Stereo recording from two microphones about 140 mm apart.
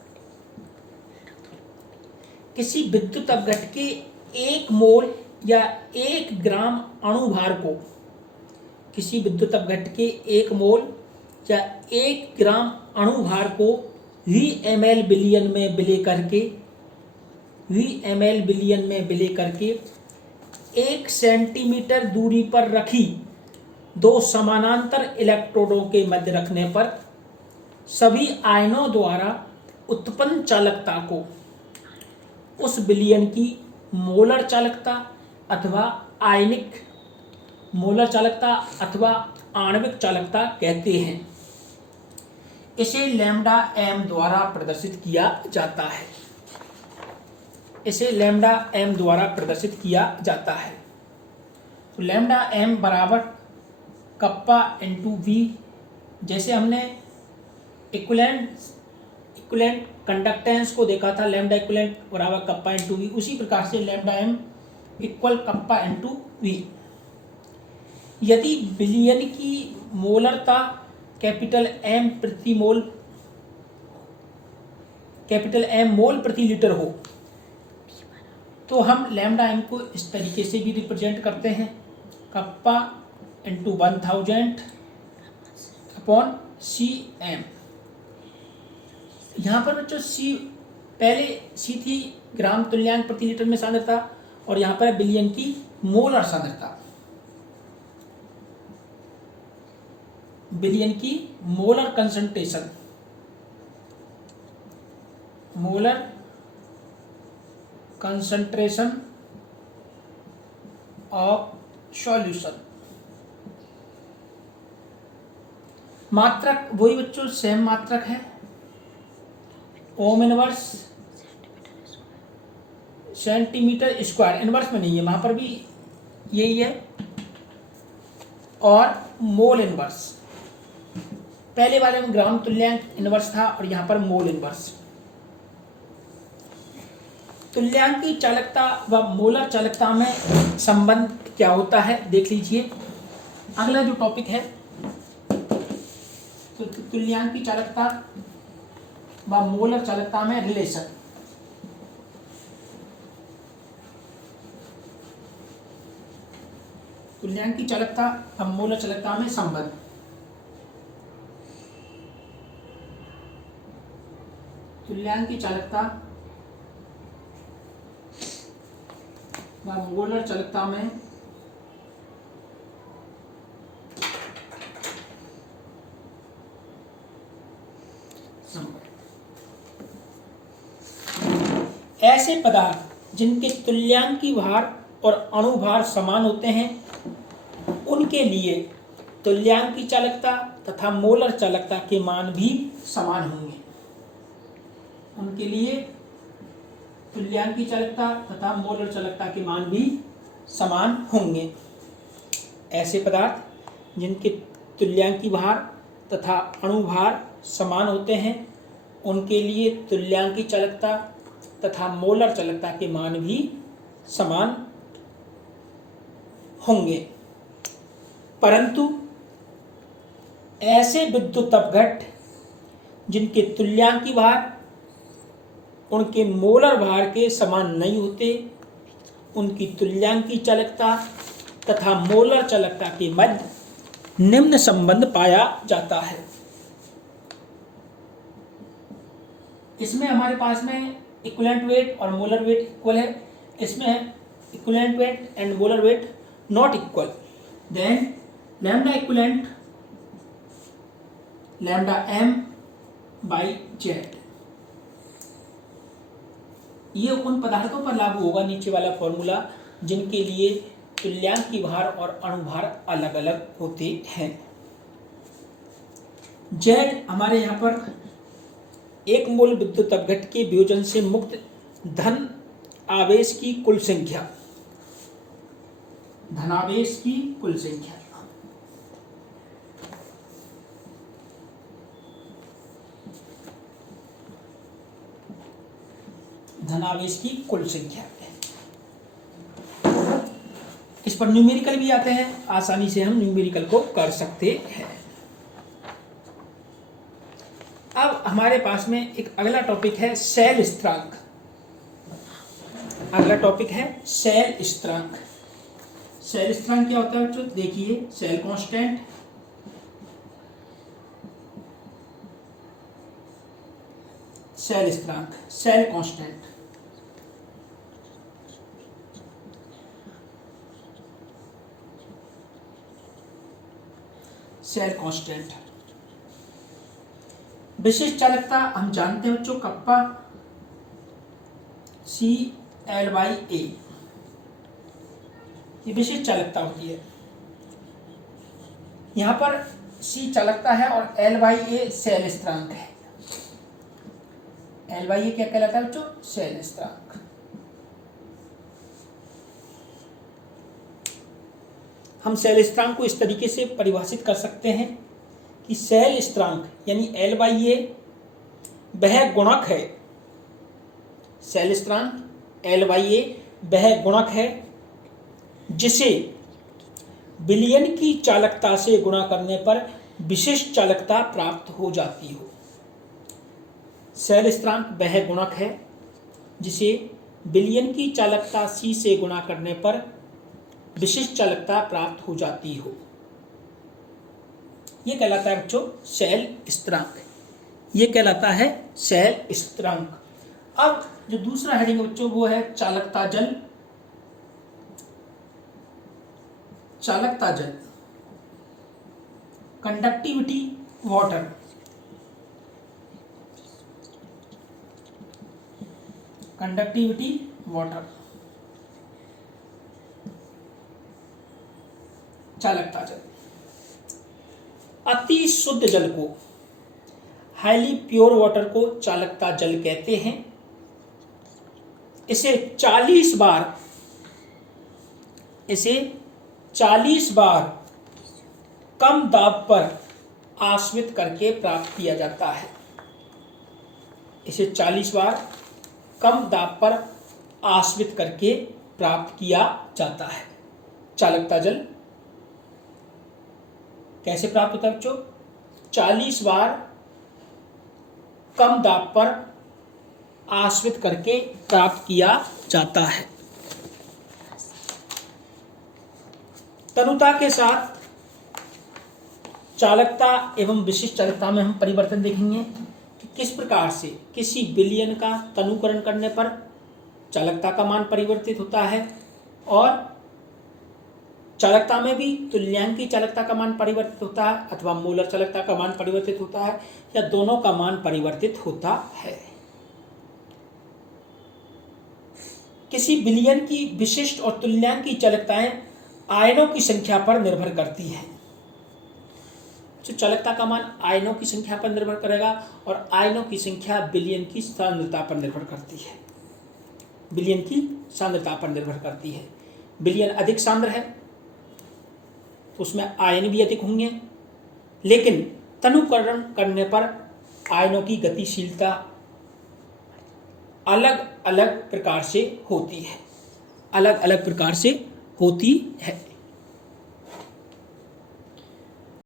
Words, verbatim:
किसी विद्युत अपघट के एक मोल या एक ग्राम अणुभार को किसी विद्युत अपघट के एक मोल या एक ग्राम अणुभार को वी एम एल बिलियन में विलय करके वी एम एल बिलियन में विलय करके एक सेंटीमीटर दूरी पर रखी दो समानांतर इलेक्ट्रोडों के मध्य रखने पर सभी आयनों द्वारा उत्पन्न चालकता को उस विलयन की मोलर चालकता अथवा आयनिक मोलर चालकता अथवा आणविक चालकता कहते हैं। इसे लैम्डा एम द्वारा प्रदर्शित किया जाता है इसे लैम्डा एम द्वारा प्रदर्शित किया जाता है तो लैम्डा एम बराबर कप्पा इंटू वी। जैसे हमने इक्विवेलेंट इक्विवेलेंट कंडक्टेंस को देखा था, लैम्डा इक्विवेलेंट बराबर कप्पा इंटू वी, उसी प्रकार से lambda M equal kappa into we. यदि विलयन की मोलरता कैपिटल एम प्रति मोल कैपिटल एम मोल प्रति लीटर हो तो हम लैम्डा एम को इस तरीके से भी रिप्रेजेंट करते हैं, kappa into one thousand upon C M. यहाँ पर बच्चों सी पहले सी थी ग्राम तुल्यांक प्रति लीटर में सांद्रता और यहाँ पर बिलियन की मोलर सांद्रता बिलियन की molar concentration molar concentration of solution. मात्रक वही बच्चों सेम मात्रक है, ohm inverse centimetre square, inverse में नहीं है, वहां पर भी यही है, और मोल इनवर्स। पहले वाले में ग्राम तुल्यांक इनवर्स था और यहां पर मोल इनवर्स। तुल्यांक की चालकता व मोलर चालकता में संबंध क्या होता है देख लीजिए। अगला जो टॉपिक है तो तुल्यांक की चालकता व मोलर चालकता में रिलेशन। तुल्यांक की चालकता व मोलर चालकता में संबंध। तुल्यांक की चालकता व मोलर चालकता में संबंध। ऐसे पदार्थ जिनके तुल्यांकी भार और अणुभार समान होते हैं उनके लिए तुल्यांकी चालकता तथा मोलर चालकता के मान भी समान होंगे। उनके लिए तुल्यांकी चालकता तथा मोलर चालकता के मान भी समान होंगे। ऐसे पदार्थ जिनके तुल्यांकी भार तथा अणुभार समान होते हैं उनके लिए तुल्यांकी चालकता तथा मोलर चालकता के मान भी समान होंगे। परंतु ऐसे विद्युत अपघट जिनके तुल्यांकी भार उनके मोलर भार के समान नहीं होते उनकी तुल्यांकी चालकता तथा मोलर चालकता के मध्य निम्न संबंध पाया जाता है। इसमें हमारे पास में इक्विवेलेंट वेट और मोलर वेट इक्वल है, इसमें equivalent weight and molar weight not equal. Then lambda equivalent lambda M by Z, ये उन पदार्थों पर लागू होगा नीचे वाला फॉर्मूला जिनके लिए तुल्यांकी भार और अणुभार अलग अलग होते हैं। जेड हमारे यहाँ पर एक मोल विद्युत अपघट के वियोजन से मुक्त धन आवेश की कुल संख्या, धनावेश की कुल संख्या। धनावेश की कुल संख्या है। इस पर न्यूमेरिकल भी आते हैं, आसानी से हम न्यूमेरिकल को कर सकते हैं। अब हमारे पास में एक अगला टॉपिक है शैल स्थिरांक। अगला टॉपिक है शैल स्थिरांक। शैल स्थिरांक क्या होता है बच्चों? देखिए, शैल कांस्टेंट, शैल स्थिरांक, शैल कांस्टेंट। शैल कांस्टेंट विशिष्ट चालकता हम जानते हैं बच्चों, कप्पा सी एल बाई ए, ये विशिष्ट चालकता होती है। यहां पर सी चालकता है और एल बाई ए शैल स्थिरांक है। एल बाई ए क्या कहलाता है बच्चों? शैल स्थिरांक। हम शैल स्थिरांक को इस तरीके से परिभाषित कर सकते हैं कि शैल स्थिरांक यानी एल बाई ए वह गुणक है, शैल स्थिरांक एल बाई ए वह गुणक है जिसे विलयन की चालकता से गुणा करने पर विशिष्ट चालकता प्राप्त हो जाती हो। शैल स्थिरांक वह गुणक है जिसे विलयन की चालकता सी से गुणा करने पर विशिष्ट चालकता प्राप्त हो जाती हो। यह कहलाता है बच्चों शैल स्थिरांक। यह कहलाता है शैल स्थिरांक। अब जो दूसरा हेडिंग बच्चों वो है चालकता जल। चालकता जल, कंडक्टिविटी वाटर। कंडक्टिविटी वाटर, चालकता जल। अति शुद्ध जल को, हाईली प्योर वाटर को चालकता जल कहते हैं। इसे चालीस बार इसे चालीस बार कम दाब पर आश्वित करके प्राप्त किया जाता है। इसे चालीस बार कम दाब पर आश्वित करके प्राप्त किया जाता है। चालकता जल कैसे प्राप्त होता है बच्चों? चालीस बार कम दाब पर आश्वित करके प्राप्त किया जाता है। तनुता के साथ चालकता एवं विशिष्ट चालकता में हम परिवर्तन देखेंगे कि किस प्रकार से किसी विलयन का तनुकरण करने पर चालकता का मान परिवर्तित होता है और चालकता में भी तुल्यांकी चालकता का मान परिवर्तित होता है अथवा मोलर चालकता का मान परिवर्तित होता है या दोनों का मान परिवर्तित होता है। किसी विलयन की विशिष्ट और तुल्यांकी चालकताएं आयनों की संख्या पर निर्भर करती है। तो चालकता का मान आयनों की संख्या पर निर्भर करेगा और आयनों की संख्या विलयन की सांद्रता पर निर्भर करती है। विलयन की सांद्रता पर निर्भर करती है। विलयन अधिक सांद्र है तो उसमें आयन भी अधिक होंगे, लेकिन तनुकरण करने पर आयनों की गतिशीलता अलग अलग प्रकार से होती है। अलग अलग प्रकार से होती है।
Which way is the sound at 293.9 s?
70° left (ahead or behind).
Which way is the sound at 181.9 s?
50° left (ahead or behind).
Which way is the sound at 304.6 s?
45° left (ahead or behind).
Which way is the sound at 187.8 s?
60° left (ahead or behind).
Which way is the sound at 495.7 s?
60° left (ahead or behind).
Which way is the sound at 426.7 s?
60° left (ahead or behind).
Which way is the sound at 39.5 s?
70° left (ahead or behind).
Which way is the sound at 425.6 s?
70° left (ahead or behind).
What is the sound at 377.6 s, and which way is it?
Speech, 55° left (ahead or behind).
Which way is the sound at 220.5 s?
55° left (ahead or behind).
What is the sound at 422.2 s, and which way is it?
Speech, 55° left (ahead or behind).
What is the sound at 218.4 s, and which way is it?
A woman's voice, 65° left (ahead or behind).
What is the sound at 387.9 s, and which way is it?
Speech, 90° left.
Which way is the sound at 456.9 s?
60° left (ahead or behind).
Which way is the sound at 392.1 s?
45° left (ahead or behind).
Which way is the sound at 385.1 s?
45° left (ahead or behind).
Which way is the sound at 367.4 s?
55° left (ahead or behind).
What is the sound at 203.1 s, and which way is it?
A woman's voice, 50° left (ahead or behind).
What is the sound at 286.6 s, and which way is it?
Speech, 25° left (ahead or behind).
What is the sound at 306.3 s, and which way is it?
Speech, 40° left (ahead or behind).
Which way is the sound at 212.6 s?
55° left (ahead or behind).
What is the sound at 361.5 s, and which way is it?
Speech, 55° left (ahead or behind).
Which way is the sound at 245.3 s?
60° left (ahead or behind).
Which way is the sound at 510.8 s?
55° left (ahead or behind).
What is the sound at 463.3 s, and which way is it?
Speech, 55° left (ahead or behind).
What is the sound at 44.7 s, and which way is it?
Speech, 70° left (ahead or behind).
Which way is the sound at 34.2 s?
70° left (ahead or behind).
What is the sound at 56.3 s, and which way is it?
A woman's voice, 30° left (ahead or behind).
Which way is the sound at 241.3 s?
40° left (ahead or behind).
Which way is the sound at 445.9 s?
60° left (ahead or behind).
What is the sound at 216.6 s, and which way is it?
Speech, 50° left (ahead or behind).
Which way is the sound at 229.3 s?
55° left (ahead or behind).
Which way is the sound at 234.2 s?
90° left.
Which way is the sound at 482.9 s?
55° left (ahead or behind).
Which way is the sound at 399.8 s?
45° left (ahead or behind).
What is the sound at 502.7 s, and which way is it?
Speech, 60° left (ahead or behind).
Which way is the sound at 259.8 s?
50° left (ahead or behind).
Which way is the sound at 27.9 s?
75° left (ahead or behind).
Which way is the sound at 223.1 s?
55° left (ahead or behind).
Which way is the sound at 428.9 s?
55° left (ahead or behind).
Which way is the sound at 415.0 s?
60° left (ahead or behind).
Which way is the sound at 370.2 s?
55° left (ahead or behind).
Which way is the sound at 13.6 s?
70° left (ahead or behind).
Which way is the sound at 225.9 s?
50° left (ahead or behind).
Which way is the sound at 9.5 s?
75° left (ahead or behind).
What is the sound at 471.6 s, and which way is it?
Speech, 50° left (ahead or behind).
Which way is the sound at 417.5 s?
60° left (ahead or behind).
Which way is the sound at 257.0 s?
35° left (ahead or behind).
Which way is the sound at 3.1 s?
80° left.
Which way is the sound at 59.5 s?
90° left.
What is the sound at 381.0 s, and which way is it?
Speech, 55° left (ahead or behind).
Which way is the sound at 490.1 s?
60° left (ahead or behind).